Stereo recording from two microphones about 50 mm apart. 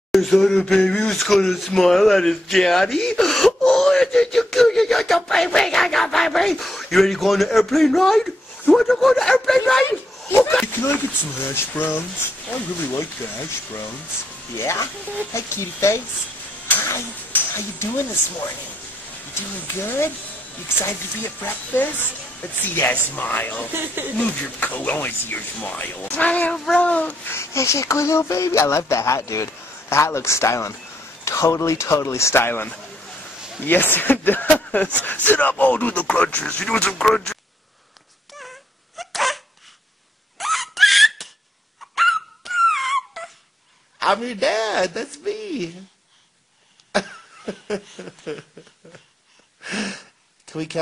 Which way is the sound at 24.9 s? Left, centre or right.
Left.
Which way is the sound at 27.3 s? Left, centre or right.
Left.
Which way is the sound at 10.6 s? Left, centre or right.
Left.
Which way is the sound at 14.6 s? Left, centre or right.
Left.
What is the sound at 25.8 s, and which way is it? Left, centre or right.
Speech, left.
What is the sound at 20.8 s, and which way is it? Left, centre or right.
Speech, left.